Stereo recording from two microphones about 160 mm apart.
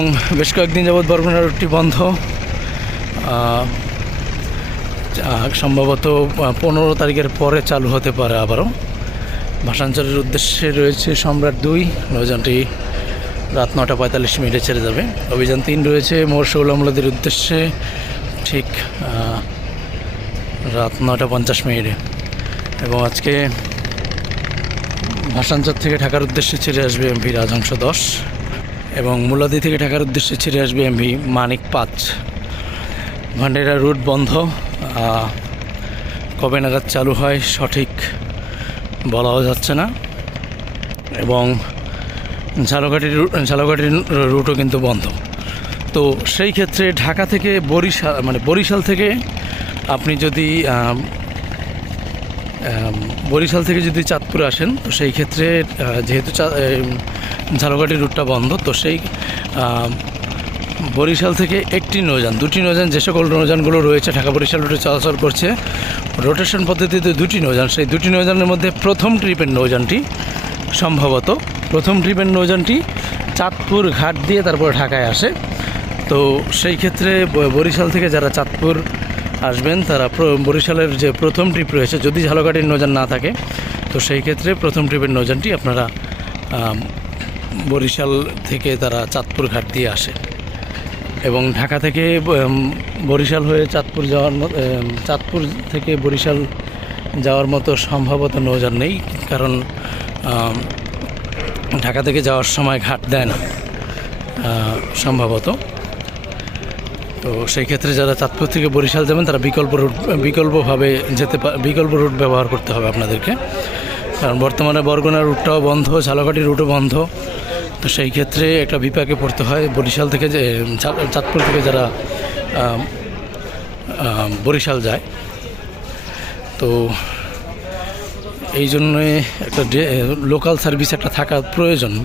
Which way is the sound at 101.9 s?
5° left (ahead or behind).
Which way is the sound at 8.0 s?
Centre (ahead or behind).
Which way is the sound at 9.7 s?
Centre (ahead or behind).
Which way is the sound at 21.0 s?
Centre (ahead or behind).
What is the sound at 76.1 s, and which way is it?
Speech, 10° right (ahead or behind).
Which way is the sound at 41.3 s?
25° right (ahead or behind).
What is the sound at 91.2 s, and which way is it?
Speech, 15° right (ahead or behind).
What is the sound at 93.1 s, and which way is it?
Speech, 15° right (ahead or behind).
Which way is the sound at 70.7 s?
15° right (ahead or behind).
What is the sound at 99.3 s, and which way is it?
Speech, 10° left (ahead or behind).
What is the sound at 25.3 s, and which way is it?
Speech, 35° right (ahead or behind).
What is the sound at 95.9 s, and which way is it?
Speech, 30° right (ahead or behind).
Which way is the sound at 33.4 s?
20° right (ahead or behind).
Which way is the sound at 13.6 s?
20° right (ahead or behind).